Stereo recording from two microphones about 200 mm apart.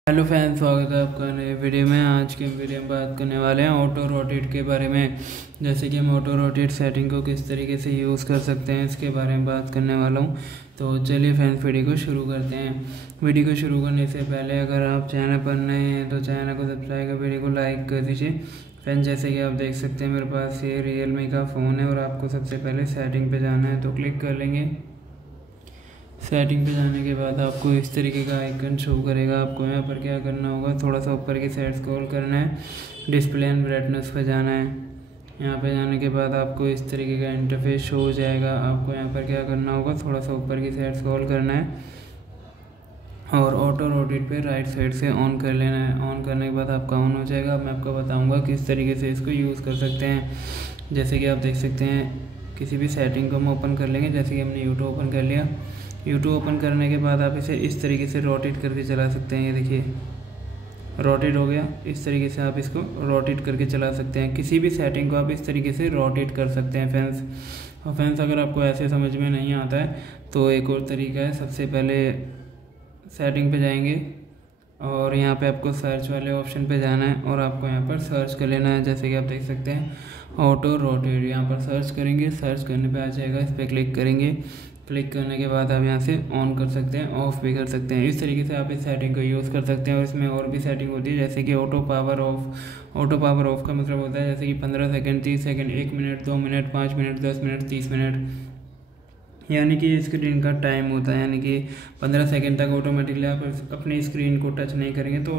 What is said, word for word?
Hello fan, स्वागत है आपका नए वीडियो में। आज के वीडियो में बात करने वाले हैं ऑटो रोटेट के बारे में। जैसे कि हम ऑटो रोटेट सेटिंग को किस तरीके से यूज़ कर सकते हैं इसके बारे में बात करने वाला हूं। तो चलिए फैंस वीडियो को शुरू करते हैं। वीडियो को शुरू करने से पहले अगर आप चैनल पर नए हैं तो चैनल को सब्सक्राइब कर वीडियो को लाइक कर दीजिए। फैन जैसे कि आप देख सकते हैं मेरे पास ये रियलमी का फ़ोन है और आपको सबसे पहले सेटिंग पर जाना है, तो क्लिक कर लेंगे। सेटिंग पे जाने के बाद आपको इस तरीके का आइकन शो करेगा। आपको यहाँ पर क्या करना होगा, थोड़ा सा ऊपर की साइड स्क्रॉल करना है, डिस्प्ले एंड ब्राइटनेस पे जाना है। यहाँ पे जाने के बाद आपको इस तरीके का इंटरफेस शो हो जाएगा। आपको यहाँ पर क्या करना होगा, थोड़ा सा ऊपर की साइड स्क्रॉल करना है और ऑटो रोटेट पे राइट साइड से ऑन कर लेना है। ऑन करने के बाद आपका ऑन हो जाएगा। मैं आपको बताऊँगा किस तरीके से इसको यूज़ कर सकते हैं। जैसे कि आप देख सकते हैं किसी भी सेटिंग को हम ओपन कर लेंगे। जैसे कि हमने यूट्यूब ओपन कर लिया। यूट्यूब ओपन करने के बाद आप इसे इस तरीके से रोटेट करके चला सकते हैं। ये देखिए रोटेट हो गया। इस तरीके से आप इसको रोटेट करके चला सकते हैं। किसी भी सेटिंग को आप इस तरीके से रोटेट कर सकते हैं फ्रेंड्स। और फ्रेंड्स अगर आपको ऐसे समझ में नहीं आता है तो एक और तरीका है। सबसे पहले सेटिंग पे जाएंगे और यहाँ पे आपको सर्च वाले ऑप्शन पे जाना है और आपको यहाँ पर सर्च कर लेना है। जैसे कि आप देख सकते हैं ऑटो रोटेट, यहाँ पर सर्च करेंगे। सर्च करने पे आ जाएगा, इस पर क्लिक करेंगे। क्लिक करने के बाद आप यहाँ से ऑन कर सकते हैं, ऑफ भी कर सकते हैं। इस तरीके से आप इस सेटिंग को यूज़ कर सकते हैं। और इसमें और भी सेटिंग होती है जैसे कि auto power of. Auto power of का मतलब होता है जैसे कि पंद्रह सेकंड, तीस सेकंड, एक मिनट, दो मिनट, पाँच मिनट, दस मिनट, तीस मिनट, यानी कि स्क्रीन का टाइम होता है। यानी कि पंद्रह सेकंड तक ऑटोमेटिकली आप अपनी स्क्रीन को टच नहीं करेंगे तो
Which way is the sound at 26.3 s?
35° right (ahead or behind).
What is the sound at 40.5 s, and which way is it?
A man's voice, 55° right (ahead or behind).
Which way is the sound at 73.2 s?
50° right (ahead or behind).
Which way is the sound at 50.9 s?
55° right (ahead or behind).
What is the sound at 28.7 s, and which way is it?
Mantra, 55° right (ahead or behind).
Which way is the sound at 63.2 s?
50° right (ahead or behind).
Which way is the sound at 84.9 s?
55° right (ahead or behind).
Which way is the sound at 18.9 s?
55° right (ahead or behind).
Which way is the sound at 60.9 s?
50° right (ahead or behind).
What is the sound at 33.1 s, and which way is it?
Mantra, 55° right (ahead or behind).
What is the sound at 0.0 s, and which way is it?
A man's voice, 40° right (ahead or behind).